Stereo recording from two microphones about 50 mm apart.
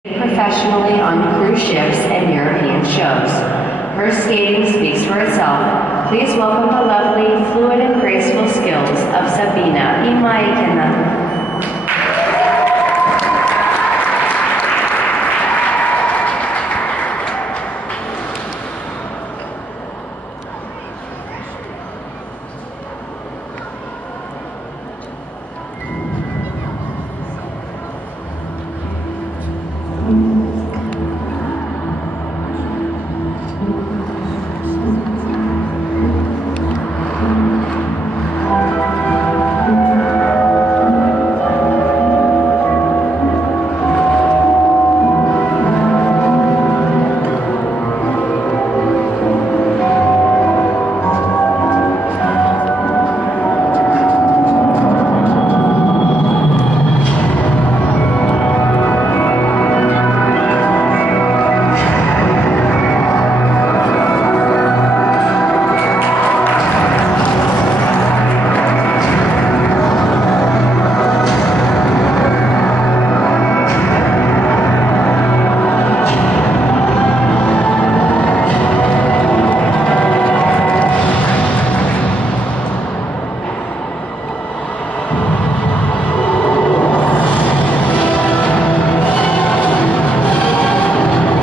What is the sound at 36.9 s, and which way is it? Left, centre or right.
Music, left.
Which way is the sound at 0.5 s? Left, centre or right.
Left.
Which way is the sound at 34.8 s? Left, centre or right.
Left.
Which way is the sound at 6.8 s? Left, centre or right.
Left.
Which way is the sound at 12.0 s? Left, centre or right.
Left.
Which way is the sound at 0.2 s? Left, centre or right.
Left.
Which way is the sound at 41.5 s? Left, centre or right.
Left.